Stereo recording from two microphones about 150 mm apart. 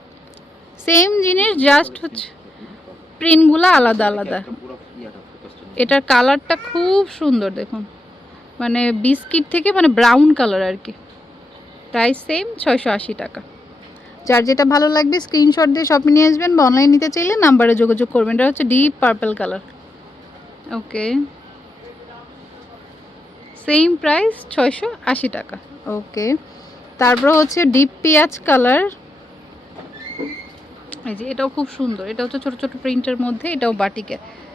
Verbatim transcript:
Same জিনিস, just হচ্ছে প্রিন্টগুলো আলাদা আলাদা। এটার কালারটা খুব সুন্দর দেখুন, মানে বিস্কিট থেকে মানে ব্রাউন কালার আর কি। প্রাইস সেম ছয়শো আশি টাকা। যার যেটা ভালো লাগবে স্ক্রিনশট দিয়ে শপে নিয়ে আসবেন, বা অনলাইন নিতে চাইলে নাম্বারে যোগাযোগ করবেন। এটা হচ্ছে ডিপ পার্পল কালার। ওকে, সেম প্রাইস ছয়শো আশি টাকা। ওকে, তারপর হচ্ছে ডিপ পেঁয়াজ কালার, এই যে এটাও খুব সুন্দর। এটা হচ্ছে ছোটো ছোটো প্রিন্টের মধ্যে, এটাও বাটিকের।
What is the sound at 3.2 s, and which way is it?
Speech, 10° left (ahead or behind).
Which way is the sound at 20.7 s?
5° left (ahead or behind).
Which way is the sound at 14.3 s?
20° left (ahead or behind).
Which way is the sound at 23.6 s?
5° left (ahead or behind).